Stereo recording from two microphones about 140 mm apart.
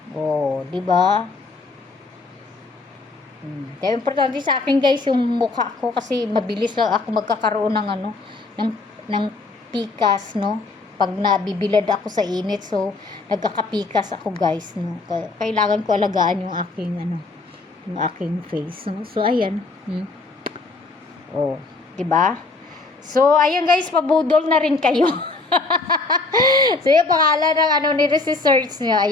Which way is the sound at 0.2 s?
5° right (ahead or behind).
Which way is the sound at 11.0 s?
30° right (ahead or behind).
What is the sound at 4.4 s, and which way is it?
A woman's voice, 35° right (ahead or behind).